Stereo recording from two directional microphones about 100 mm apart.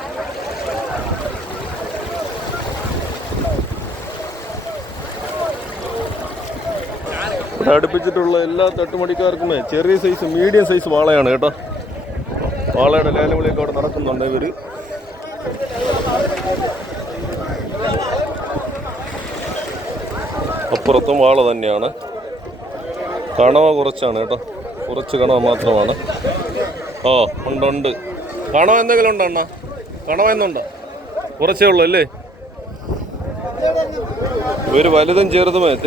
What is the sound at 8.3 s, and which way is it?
Speech, 60° left (ahead or behind).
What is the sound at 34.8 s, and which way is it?
A man's voice, 90° right.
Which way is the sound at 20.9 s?
90° right.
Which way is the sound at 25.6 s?
90° right.